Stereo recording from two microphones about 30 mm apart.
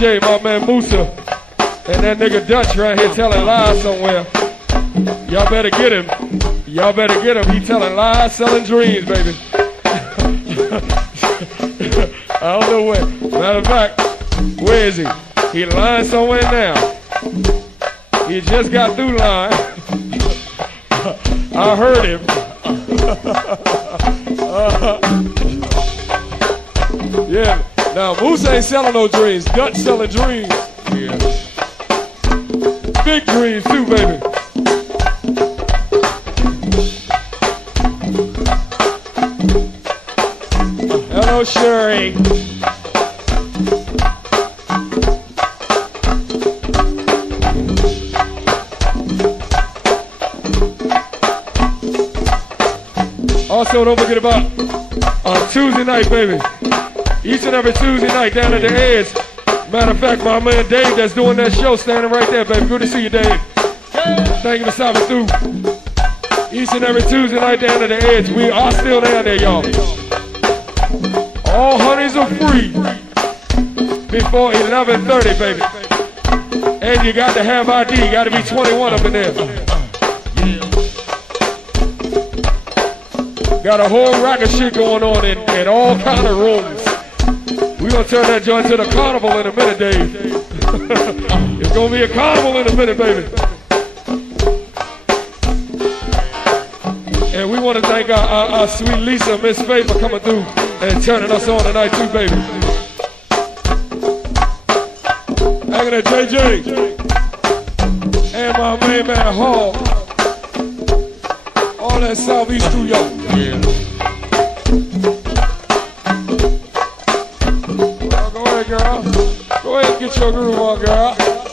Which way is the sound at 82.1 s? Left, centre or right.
Left.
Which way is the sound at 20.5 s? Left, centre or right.
Left.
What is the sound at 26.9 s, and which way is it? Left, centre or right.
Music, left.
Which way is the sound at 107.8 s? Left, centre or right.
Centre.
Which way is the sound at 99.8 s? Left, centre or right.
Left.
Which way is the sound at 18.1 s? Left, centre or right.
Left.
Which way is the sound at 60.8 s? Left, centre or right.
Left.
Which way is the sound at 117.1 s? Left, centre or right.
Left.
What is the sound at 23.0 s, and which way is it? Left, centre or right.
Speech, left.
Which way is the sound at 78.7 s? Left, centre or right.
Left.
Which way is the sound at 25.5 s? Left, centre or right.
Left.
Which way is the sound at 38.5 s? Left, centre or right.
Left.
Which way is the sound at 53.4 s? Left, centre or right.
Left.